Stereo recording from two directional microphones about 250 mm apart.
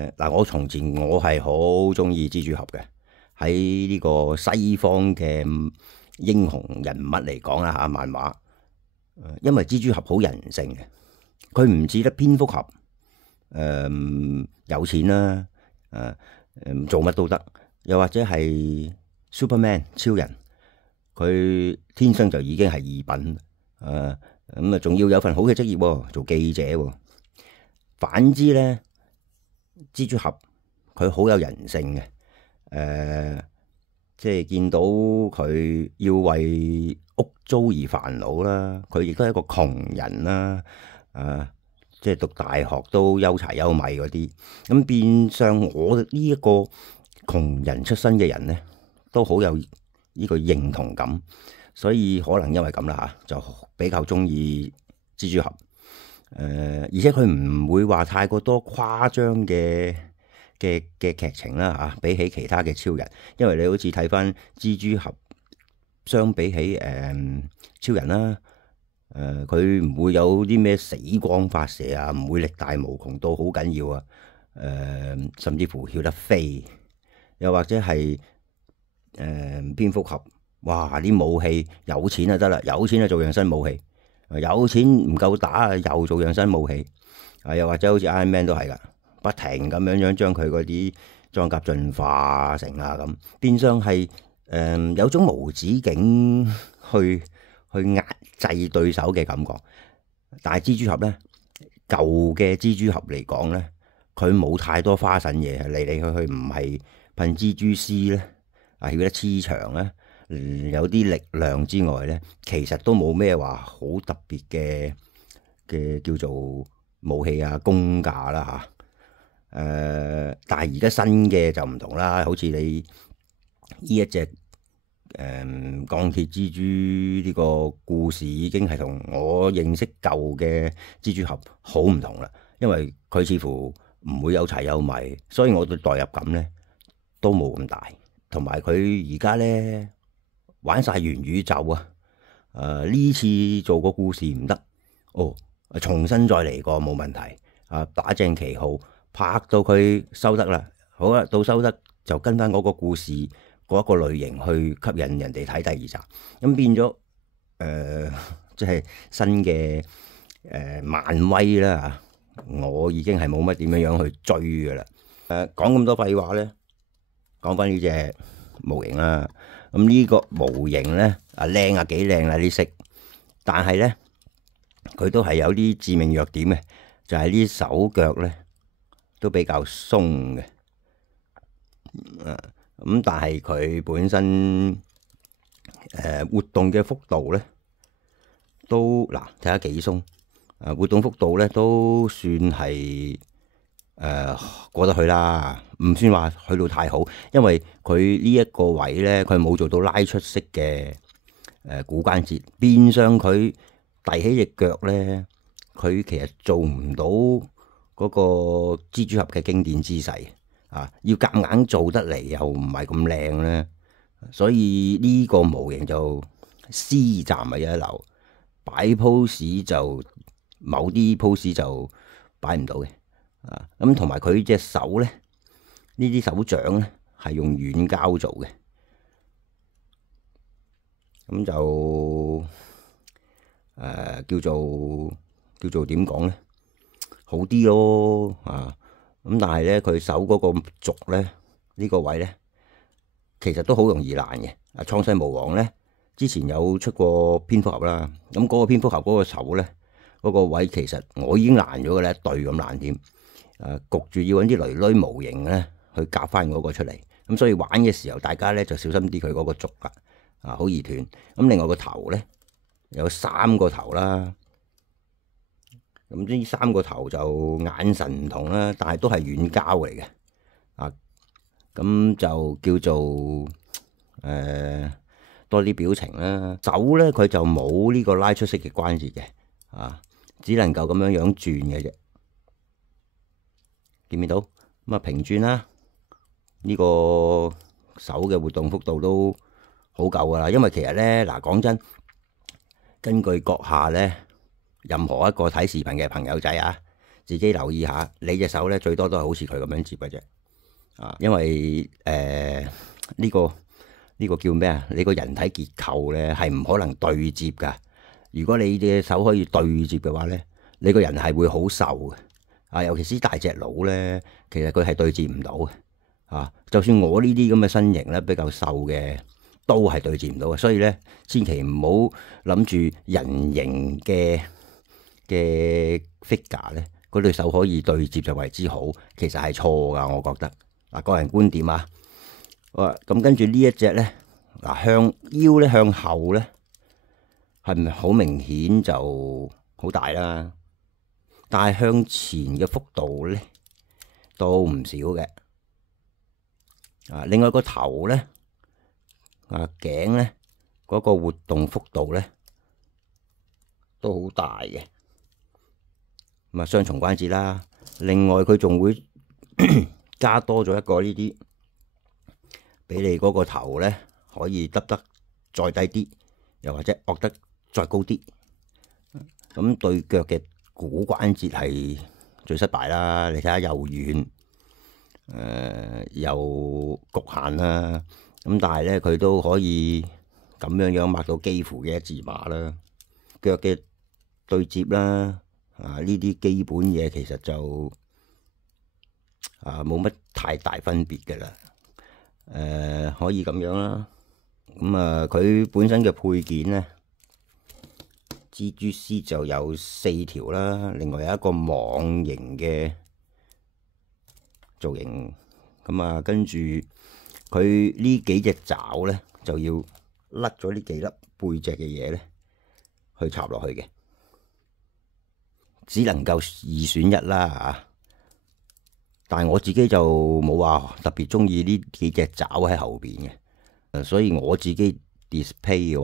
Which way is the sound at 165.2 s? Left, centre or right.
Right.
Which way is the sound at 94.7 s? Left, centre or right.
Right.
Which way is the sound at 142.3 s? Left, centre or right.
Right.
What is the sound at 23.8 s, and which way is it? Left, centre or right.
Speech, right.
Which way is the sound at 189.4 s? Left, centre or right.
Right.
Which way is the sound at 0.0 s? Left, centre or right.
Right.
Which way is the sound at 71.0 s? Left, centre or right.
Right.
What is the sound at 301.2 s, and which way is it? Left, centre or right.
Speech, right.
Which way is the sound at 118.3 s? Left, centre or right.
Right.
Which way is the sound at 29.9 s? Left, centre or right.
Right.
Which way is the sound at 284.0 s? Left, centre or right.
Right.